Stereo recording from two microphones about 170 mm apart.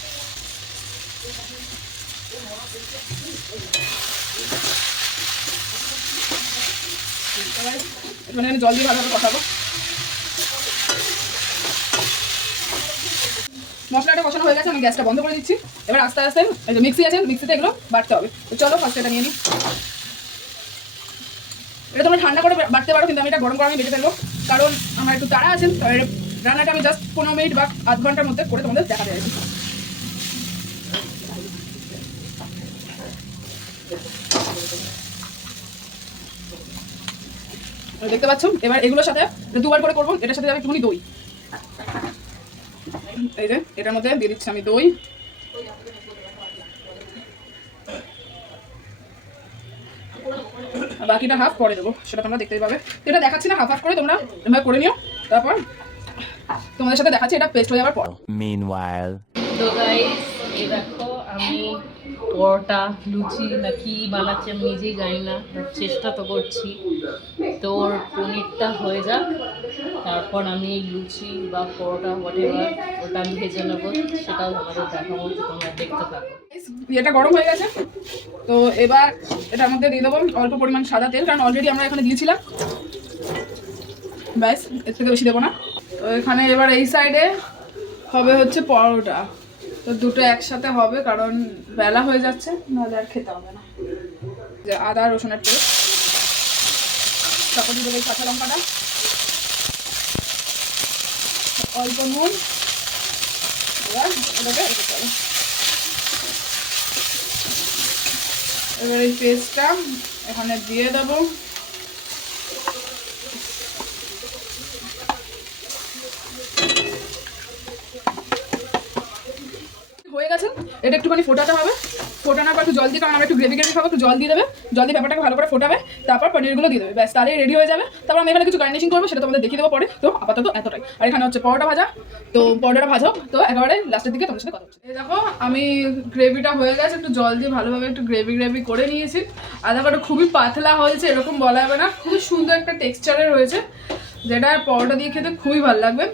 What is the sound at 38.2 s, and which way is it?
A woman's voice, 35° left (ahead or behind).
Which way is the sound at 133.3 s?
30° left (ahead or behind).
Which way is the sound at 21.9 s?
50° left (ahead or behind).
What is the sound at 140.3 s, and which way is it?
A woman's voice, 10° left (ahead or behind).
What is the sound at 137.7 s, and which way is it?
Speech, 5° left (ahead or behind).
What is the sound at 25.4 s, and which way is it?
A woman's voice, 60° left (ahead or behind).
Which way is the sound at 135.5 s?
Centre (ahead or behind).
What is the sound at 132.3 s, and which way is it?
Speech, 45° left (ahead or behind).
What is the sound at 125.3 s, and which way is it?
A woman's voice, 45° left (ahead or behind).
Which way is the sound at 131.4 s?
20° left (ahead or behind).